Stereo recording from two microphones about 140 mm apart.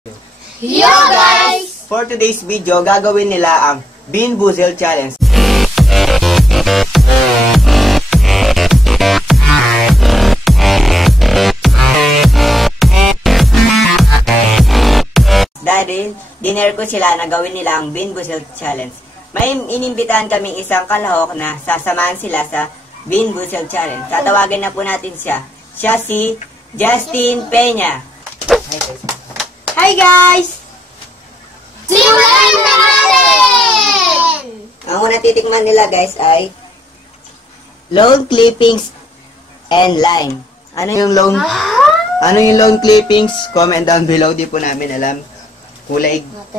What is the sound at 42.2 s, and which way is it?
Speech, 20° left (ahead or behind).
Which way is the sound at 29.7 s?
10° left (ahead or behind).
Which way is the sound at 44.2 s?
60° left (ahead or behind).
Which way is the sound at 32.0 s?
10° right (ahead or behind).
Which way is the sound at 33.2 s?
5° right (ahead or behind).